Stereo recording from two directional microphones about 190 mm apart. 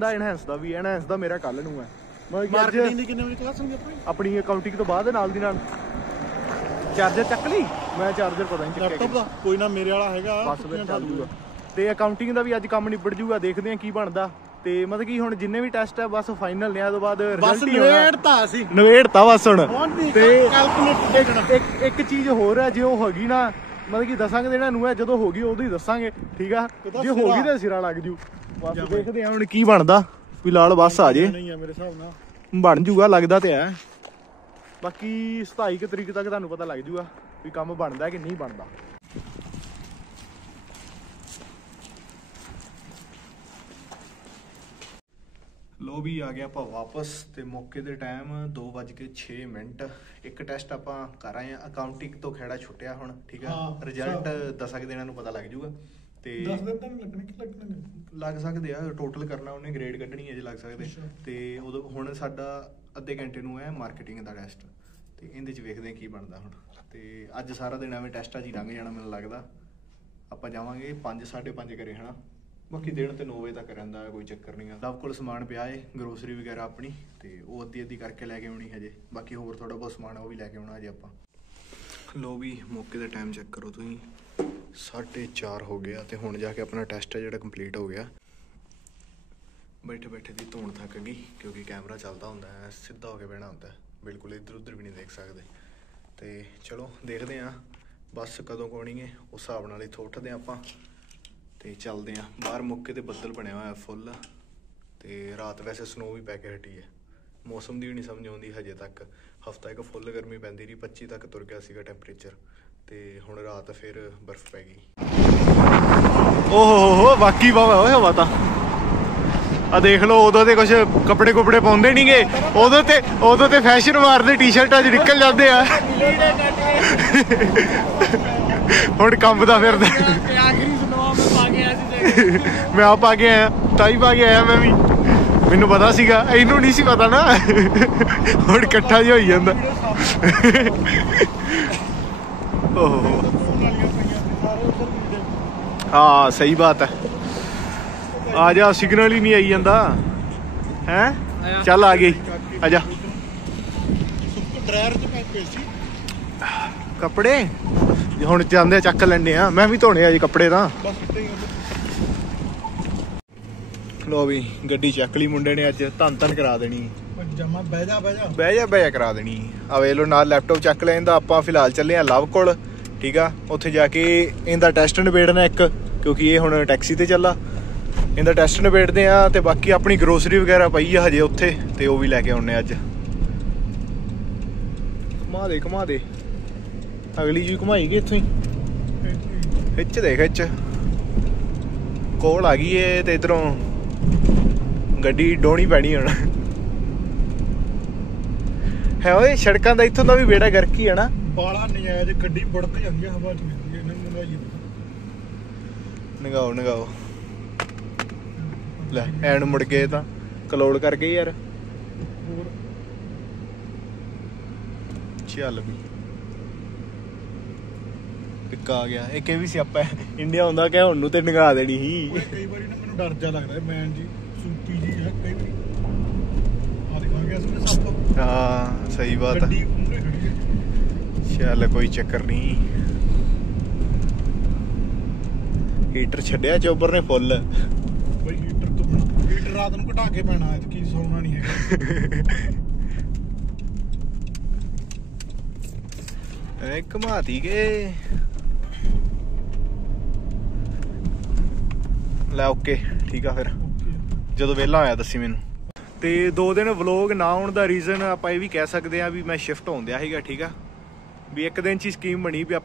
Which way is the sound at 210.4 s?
20° left (ahead or behind).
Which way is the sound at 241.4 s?
5° left (ahead or behind).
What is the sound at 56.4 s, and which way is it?
A man's voice, 40° right (ahead or behind).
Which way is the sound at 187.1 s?
20° left (ahead or behind).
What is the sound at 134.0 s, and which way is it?
Speech, 10° right (ahead or behind).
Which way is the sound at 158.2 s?
5° left (ahead or behind).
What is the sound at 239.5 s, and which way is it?
Speech, 55° left (ahead or behind).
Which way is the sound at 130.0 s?
65° left (ahead or behind).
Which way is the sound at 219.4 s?
5° right (ahead or behind).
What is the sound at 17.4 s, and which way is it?
Speech, 50° right (ahead or behind).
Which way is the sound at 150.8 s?
5° left (ahead or behind).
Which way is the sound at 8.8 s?
45° right (ahead or behind).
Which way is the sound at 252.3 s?
5° left (ahead or behind).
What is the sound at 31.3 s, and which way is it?
A man's voice, 50° left (ahead or behind).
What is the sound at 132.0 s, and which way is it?
Speech, 10° left (ahead or behind).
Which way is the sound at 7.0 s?
Centre (ahead or behind).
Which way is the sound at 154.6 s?
50° left (ahead or behind).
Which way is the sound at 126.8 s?
5° left (ahead or behind).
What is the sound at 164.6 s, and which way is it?
Speech, 35° left (ahead or behind).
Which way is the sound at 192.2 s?
Centre (ahead or behind).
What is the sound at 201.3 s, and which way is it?
Speech, 60° left (ahead or behind).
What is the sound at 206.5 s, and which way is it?
Speech, 5° right (ahead or behind).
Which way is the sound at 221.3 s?
15° left (ahead or behind).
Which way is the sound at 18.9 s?
Centre (ahead or behind).